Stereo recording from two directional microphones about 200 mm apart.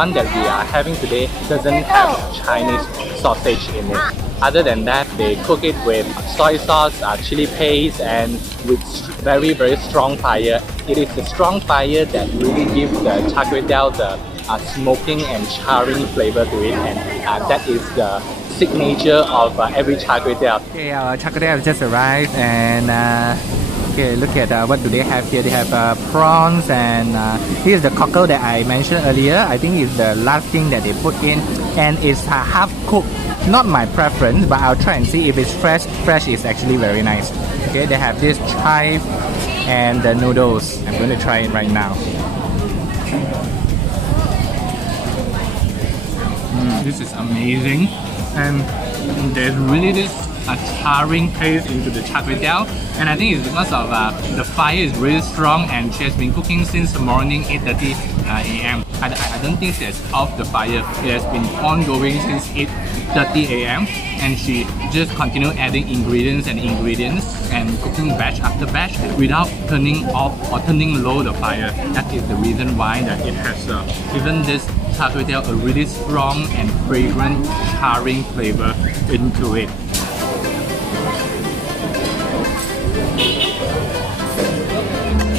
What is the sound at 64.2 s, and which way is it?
Speech, centre (ahead or behind).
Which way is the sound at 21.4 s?
10° right (ahead or behind).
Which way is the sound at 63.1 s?
Centre (ahead or behind).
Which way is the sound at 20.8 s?
10° right (ahead or behind).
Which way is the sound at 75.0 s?
Centre (ahead or behind).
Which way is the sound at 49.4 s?
Centre (ahead or behind).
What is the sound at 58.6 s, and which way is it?
Vehicle, centre (ahead or behind).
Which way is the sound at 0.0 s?
Centre (ahead or behind).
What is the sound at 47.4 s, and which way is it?
Speech, centre (ahead or behind).